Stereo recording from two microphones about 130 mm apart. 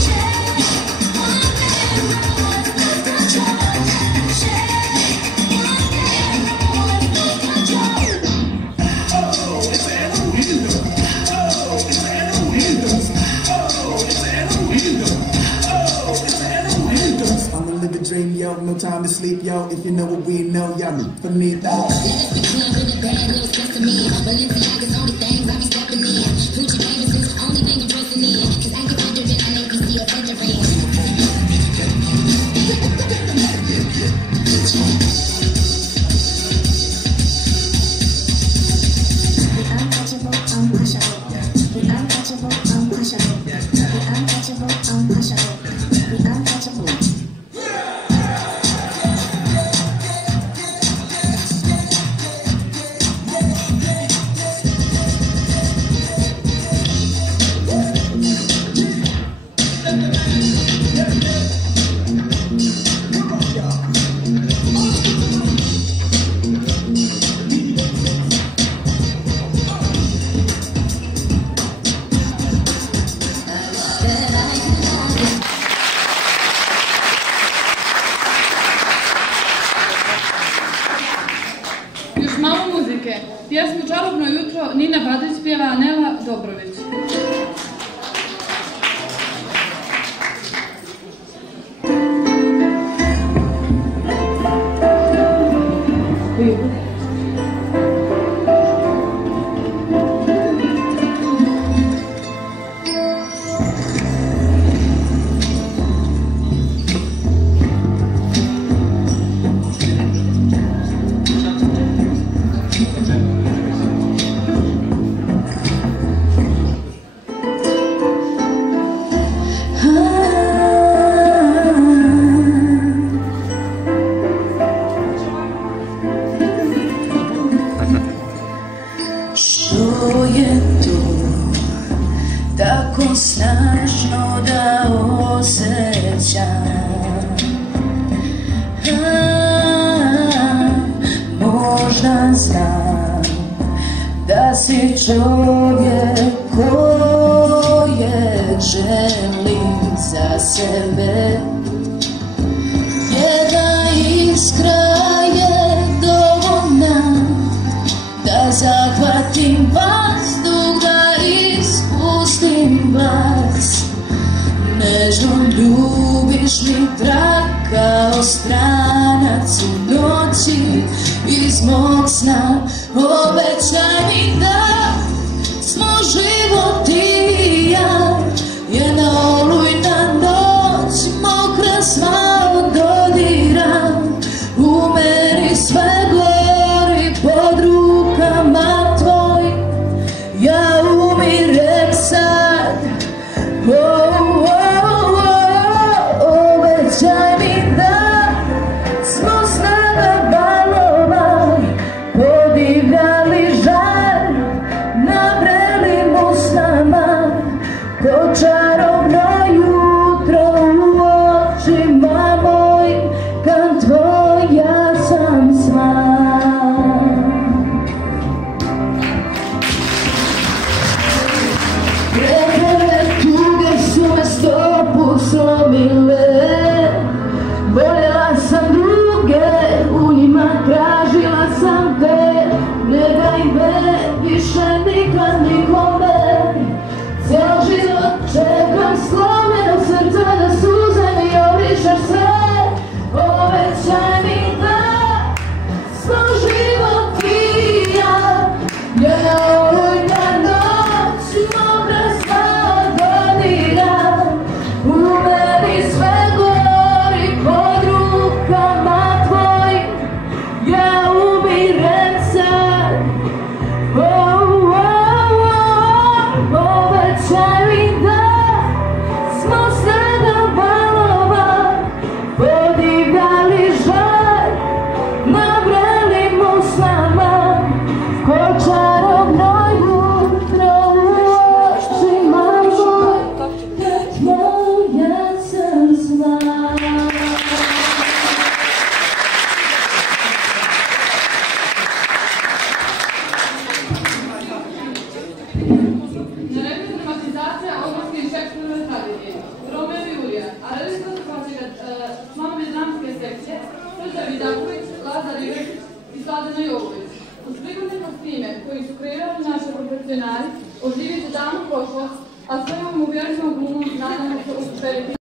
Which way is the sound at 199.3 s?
20° right (ahead or behind).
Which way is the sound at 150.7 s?
25° right (ahead or behind).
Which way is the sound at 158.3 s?
30° right (ahead or behind).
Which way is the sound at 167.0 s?
30° right (ahead or behind).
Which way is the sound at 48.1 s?
25° right (ahead or behind).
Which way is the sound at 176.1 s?
25° right (ahead or behind).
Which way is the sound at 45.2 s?
25° right (ahead or behind).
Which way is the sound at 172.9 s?
25° right (ahead or behind).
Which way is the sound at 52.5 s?
25° right (ahead or behind).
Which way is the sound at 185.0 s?
30° right (ahead or behind).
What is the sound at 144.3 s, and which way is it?
Music, 15° right (ahead or behind).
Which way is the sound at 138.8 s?
15° right (ahead or behind).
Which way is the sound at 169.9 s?
25° right (ahead or behind).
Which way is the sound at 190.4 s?
25° right (ahead or behind).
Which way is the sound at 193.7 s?
20° right (ahead or behind).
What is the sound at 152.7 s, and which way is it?
Music, 30° right (ahead or behind).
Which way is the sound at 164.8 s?
25° right (ahead or behind).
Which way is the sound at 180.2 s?
25° right (ahead or behind).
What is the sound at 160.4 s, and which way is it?
Music, 30° right (ahead or behind).